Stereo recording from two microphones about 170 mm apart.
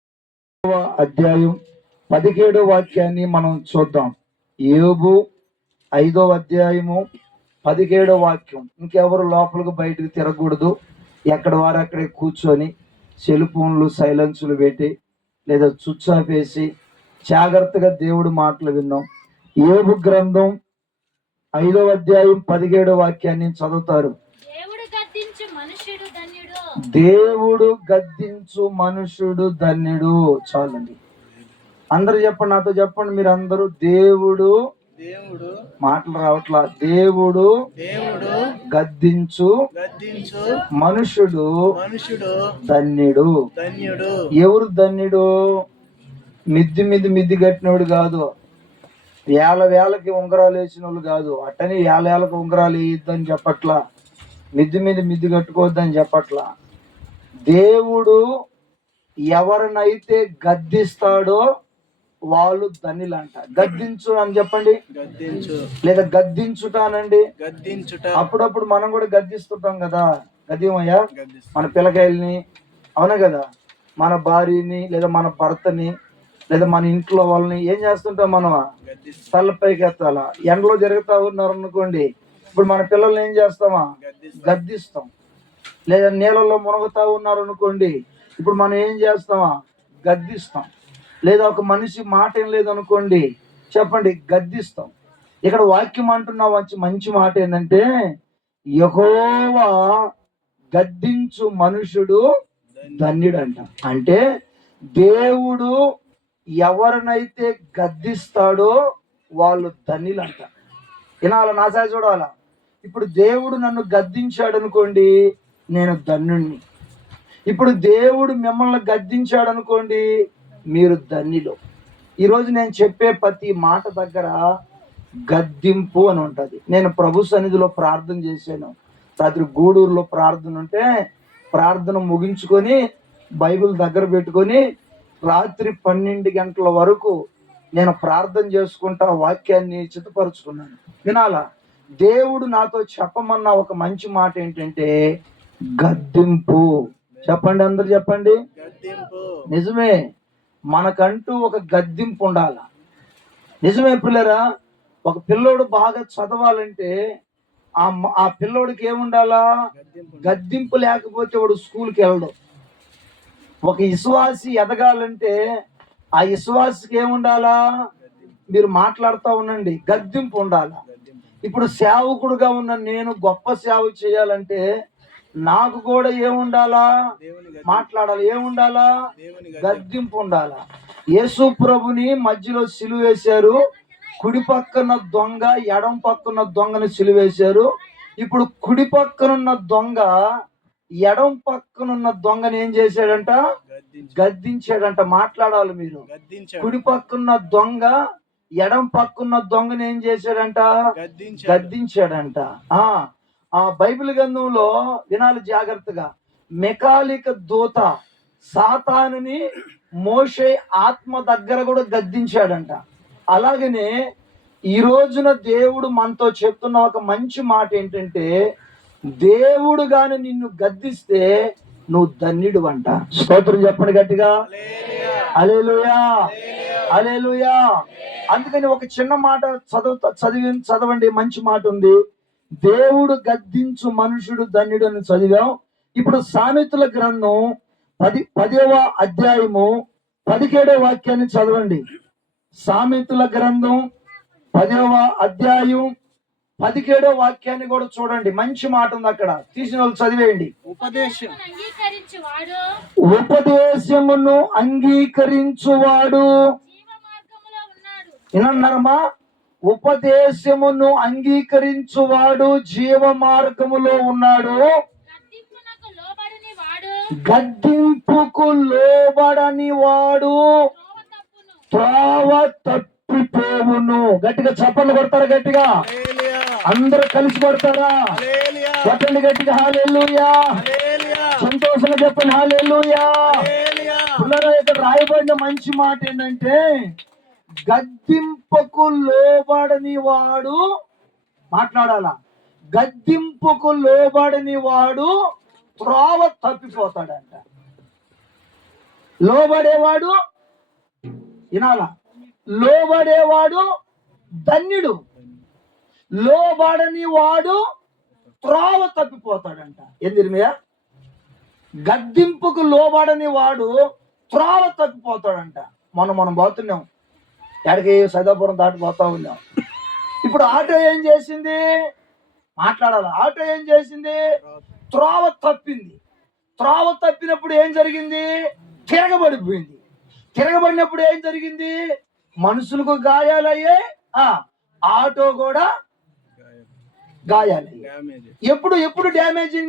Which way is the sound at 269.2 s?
30° right (ahead or behind).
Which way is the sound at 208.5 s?
35° right (ahead or behind).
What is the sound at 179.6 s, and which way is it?
Speech, 30° right (ahead or behind).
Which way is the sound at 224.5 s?
60° left (ahead or behind).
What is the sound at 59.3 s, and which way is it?
A man's voice, 35° right (ahead or behind).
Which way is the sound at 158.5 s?
35° right (ahead or behind).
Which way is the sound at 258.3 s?
35° right (ahead or behind).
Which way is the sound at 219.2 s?
35° right (ahead or behind).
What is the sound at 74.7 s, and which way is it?
Speech, 35° right (ahead or behind).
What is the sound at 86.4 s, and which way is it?
Speech, 35° right (ahead or behind).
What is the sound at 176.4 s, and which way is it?
Speech, 30° right (ahead or behind).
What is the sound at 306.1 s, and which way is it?
Speech, 30° right (ahead or behind).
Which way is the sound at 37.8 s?
75° left (ahead or behind).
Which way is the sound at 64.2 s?
35° right (ahead or behind).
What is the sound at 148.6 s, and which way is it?
Speech, 55° left (ahead or behind).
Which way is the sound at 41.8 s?
70° left (ahead or behind).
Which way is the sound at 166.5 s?
30° right (ahead or behind).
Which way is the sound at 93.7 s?
35° right (ahead or behind).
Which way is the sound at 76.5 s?
30° right (ahead or behind).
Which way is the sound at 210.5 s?
35° right (ahead or behind).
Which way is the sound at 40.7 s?
30° right (ahead or behind).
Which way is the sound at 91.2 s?
30° right (ahead or behind).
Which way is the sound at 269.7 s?
30° right (ahead or behind).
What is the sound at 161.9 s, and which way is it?
Speech, 30° right (ahead or behind).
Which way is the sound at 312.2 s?
30° right (ahead or behind).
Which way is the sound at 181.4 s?
35° right (ahead or behind).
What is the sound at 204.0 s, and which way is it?
Speech, 30° right (ahead or behind).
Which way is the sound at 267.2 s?
30° right (ahead or behind).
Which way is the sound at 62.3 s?
35° right (ahead or behind).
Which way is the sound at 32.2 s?
35° right (ahead or behind).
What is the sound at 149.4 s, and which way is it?
Speech, 35° right (ahead or behind).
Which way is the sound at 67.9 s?
60° left (ahead or behind).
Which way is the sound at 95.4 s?
35° right (ahead or behind).